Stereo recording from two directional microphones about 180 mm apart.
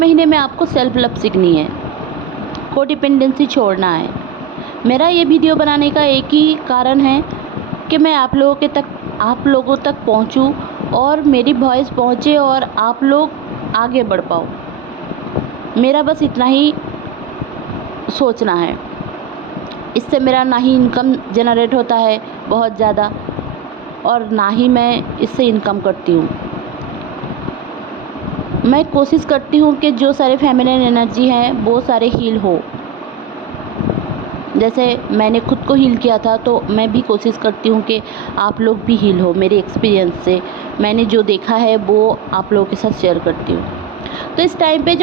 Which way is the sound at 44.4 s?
50° right (ahead or behind).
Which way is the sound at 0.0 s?
55° right (ahead or behind).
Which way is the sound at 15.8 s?
60° right (ahead or behind).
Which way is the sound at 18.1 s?
55° right (ahead or behind).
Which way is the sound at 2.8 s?
55° right (ahead or behind).